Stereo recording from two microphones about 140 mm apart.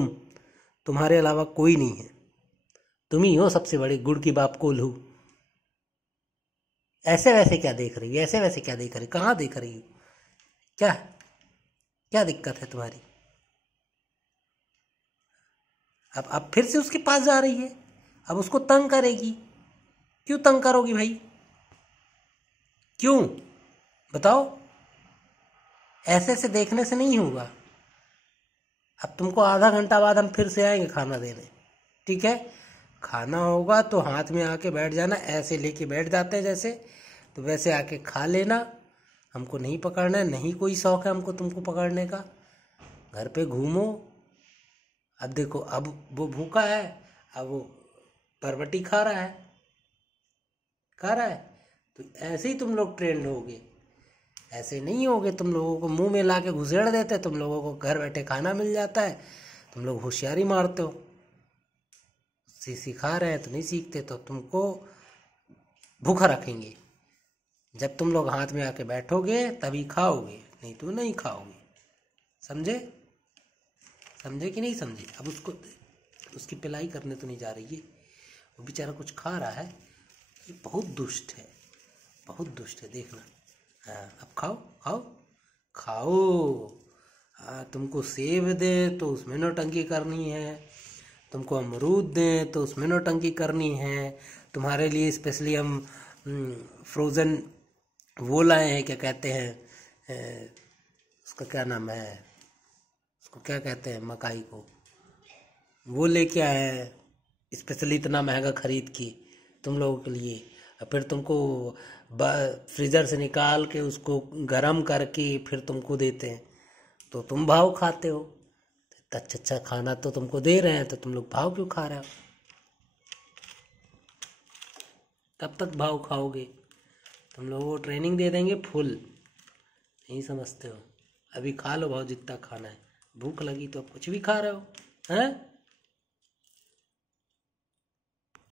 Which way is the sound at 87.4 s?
5° left (ahead or behind).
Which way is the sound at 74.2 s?
Centre (ahead or behind).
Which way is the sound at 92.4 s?
5° left (ahead or behind).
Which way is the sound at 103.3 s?
10° left (ahead or behind).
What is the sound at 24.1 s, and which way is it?
A man's voice, 10° left (ahead or behind).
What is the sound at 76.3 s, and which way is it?
A man's voice, centre (ahead or behind).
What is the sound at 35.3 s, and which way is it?
A man's voice, 15° left (ahead or behind).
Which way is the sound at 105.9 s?
15° left (ahead or behind).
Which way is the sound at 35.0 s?
Centre (ahead or behind).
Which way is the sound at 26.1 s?
10° left (ahead or behind).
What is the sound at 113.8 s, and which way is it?
Speech, 35° left (ahead or behind).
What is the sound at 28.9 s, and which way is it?
A man's voice, 20° left (ahead or behind).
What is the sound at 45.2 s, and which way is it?
A man's voice, 15° left (ahead or behind).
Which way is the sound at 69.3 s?
Centre (ahead or behind).